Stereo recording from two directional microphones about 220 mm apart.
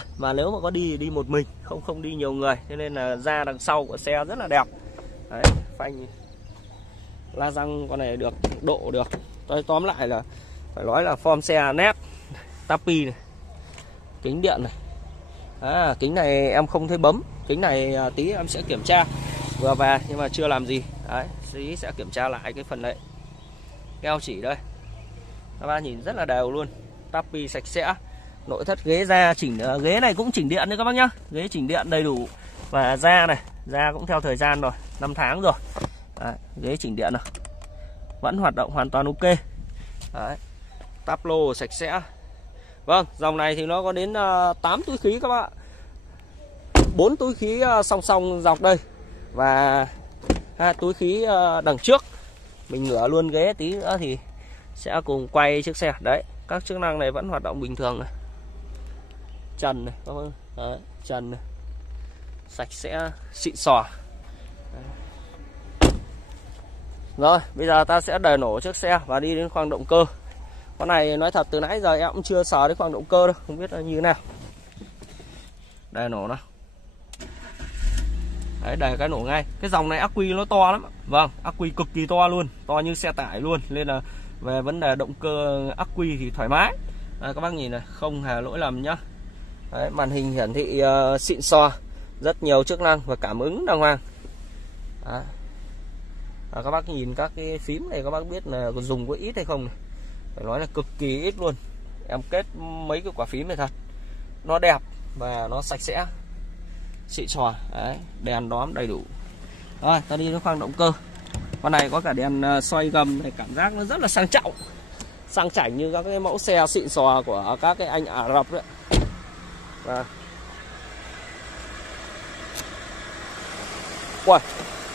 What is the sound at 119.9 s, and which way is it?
A man's voice, 10° left (ahead or behind).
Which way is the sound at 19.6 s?
10° left (ahead or behind).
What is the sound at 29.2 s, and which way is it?
Speech, 5° left (ahead or behind).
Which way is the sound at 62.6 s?
Centre (ahead or behind).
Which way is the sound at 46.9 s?
15° left (ahead or behind).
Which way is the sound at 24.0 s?
Centre (ahead or behind).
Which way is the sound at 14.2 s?
25° left (ahead or behind).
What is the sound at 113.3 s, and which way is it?
Speech, 40° left (ahead or behind).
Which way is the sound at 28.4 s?
20° right (ahead or behind).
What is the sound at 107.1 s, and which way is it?
Speech, 20° right (ahead or behind).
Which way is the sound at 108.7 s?
10° right (ahead or behind).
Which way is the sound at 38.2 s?
10° left (ahead or behind).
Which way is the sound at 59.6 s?
10° right (ahead or behind).